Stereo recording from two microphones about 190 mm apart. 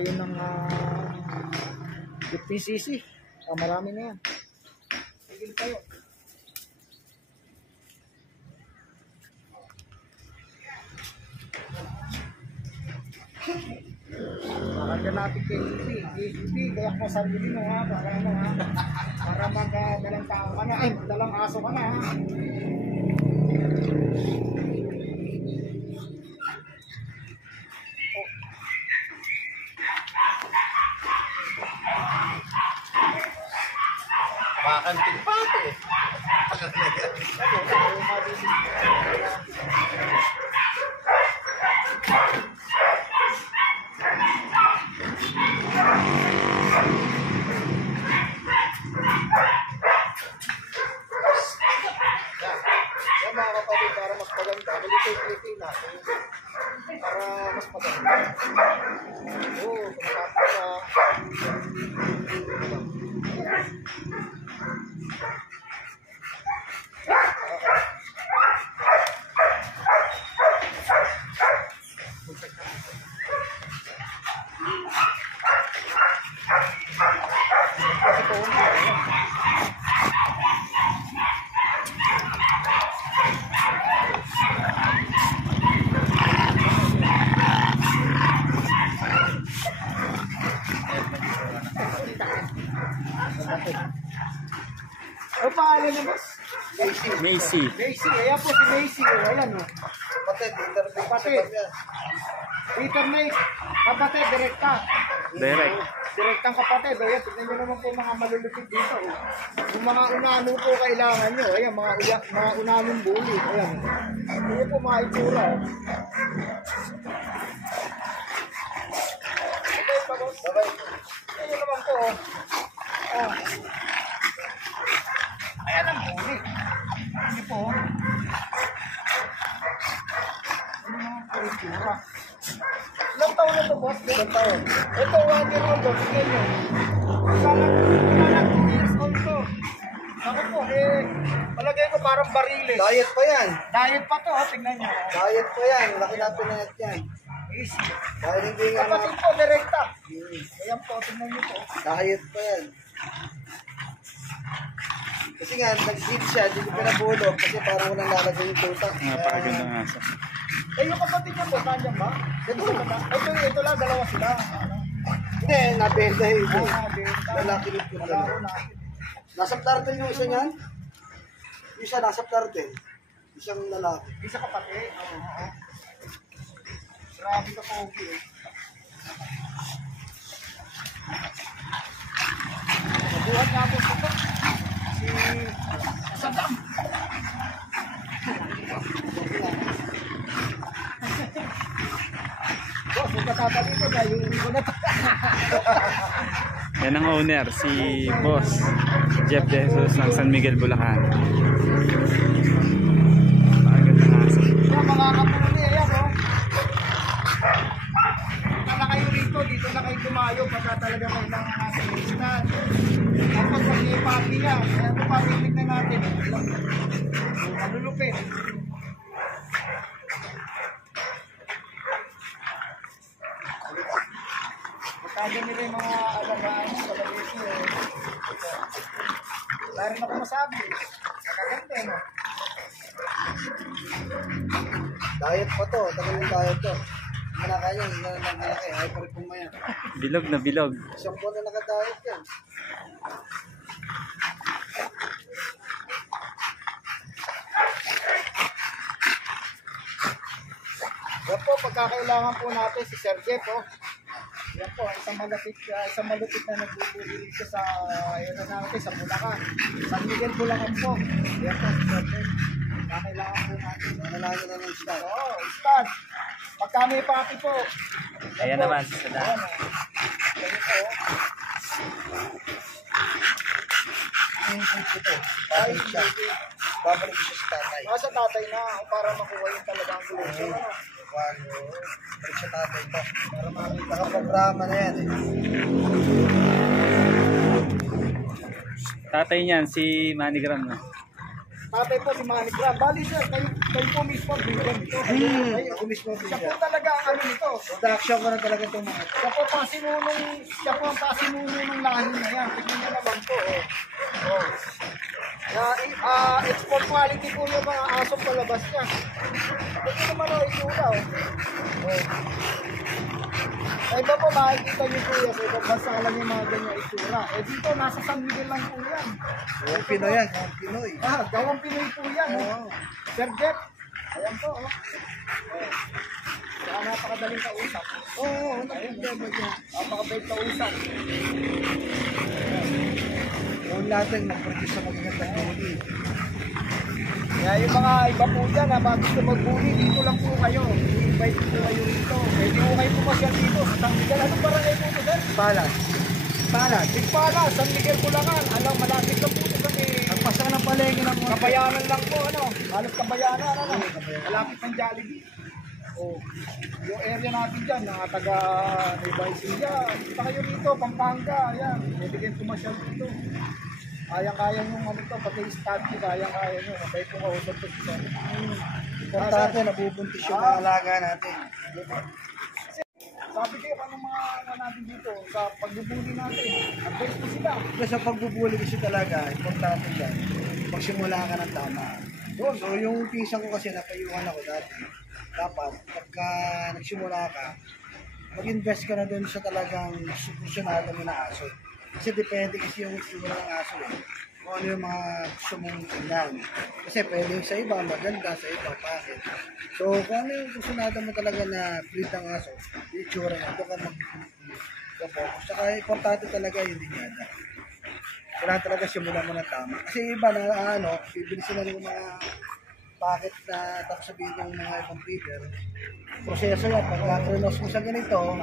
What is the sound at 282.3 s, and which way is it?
Speech, 5° left (ahead or behind).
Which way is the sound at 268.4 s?
5° right (ahead or behind).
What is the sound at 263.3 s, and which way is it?
Music, 5° left (ahead or behind).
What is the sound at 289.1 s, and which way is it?
Speech, 10° right (ahead or behind).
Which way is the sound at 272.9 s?
10° right (ahead or behind).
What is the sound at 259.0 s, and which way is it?
Speech, 10° left (ahead or behind).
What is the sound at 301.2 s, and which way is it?
Speech, 5° right (ahead or behind).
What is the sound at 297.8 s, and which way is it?
Speech, 10° left (ahead or behind).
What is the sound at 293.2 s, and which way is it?
Speech, 25° left (ahead or behind).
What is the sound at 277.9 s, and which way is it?
A man's voice, 25° right (ahead or behind).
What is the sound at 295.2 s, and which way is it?
Speech, centre (ahead or behind).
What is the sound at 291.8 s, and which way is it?
Speech, 10° right (ahead or behind).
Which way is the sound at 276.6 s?
15° right (ahead or behind).